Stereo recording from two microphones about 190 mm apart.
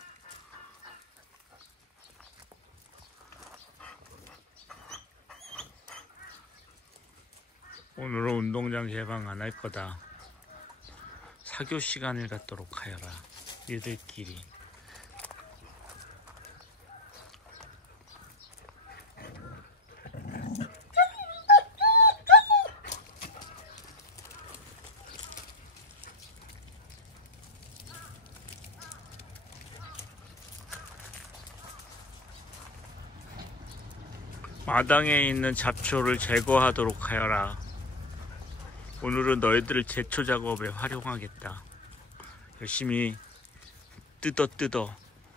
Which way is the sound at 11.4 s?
5° left (ahead or behind).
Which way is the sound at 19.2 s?
55° left (ahead or behind).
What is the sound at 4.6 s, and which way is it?
Dog, centre (ahead or behind).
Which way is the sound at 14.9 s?
5° left (ahead or behind).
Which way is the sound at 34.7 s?
10° left (ahead or behind).